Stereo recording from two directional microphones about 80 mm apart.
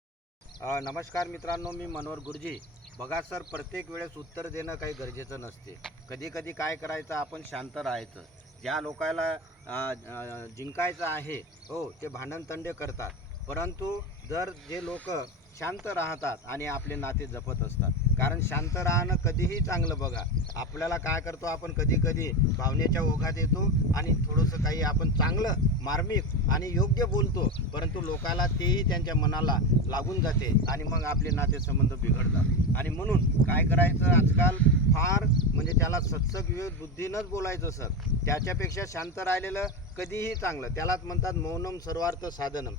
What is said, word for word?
नमस्कार मित्रांनो, मी मनोहर गुरुजी. बघा सर, प्रत्येक वेळेस उत्तर देणं काही गरजेचं नसते. कधी कधी काय करायचं, आपण शांत राहायचं. ज्या लोकांना जिंकायचं आहे हो ते भांडणतंडे करतात, परंतु जर जे लोक शांत राहतात आणि आपले नाते जपत असतात, कारण शांत राहणं कधीही चांगलं. बघा, आपल्याला काय करतो आपण, कधी कधी भावनेच्या ओघात येतो आणि थोडंसं काही आपण चांगलं मार्मिक आणि योग्य बोलतो, परंतु लोकाला तेही त्यांच्या मनाला लागून जाते आणि मग आपले नातेसंबंध बिघडतात. आणि म्हणून काय करायचं, आजकाल फार म्हणजे त्याला सत्सक विवेक बुद्धीनंच बोलायचं सर. त्याच्यापेक्षा शांत राहिलेलं कधीही चांगलं. त्यालाच म्हणतात मौनम सर्वार्थ साधनम.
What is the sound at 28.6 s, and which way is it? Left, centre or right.
Speech, left.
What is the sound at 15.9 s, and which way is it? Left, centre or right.
Speech, left.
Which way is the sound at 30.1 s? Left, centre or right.
Left.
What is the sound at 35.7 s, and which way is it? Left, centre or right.
Speech, left.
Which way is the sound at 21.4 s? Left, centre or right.
Left.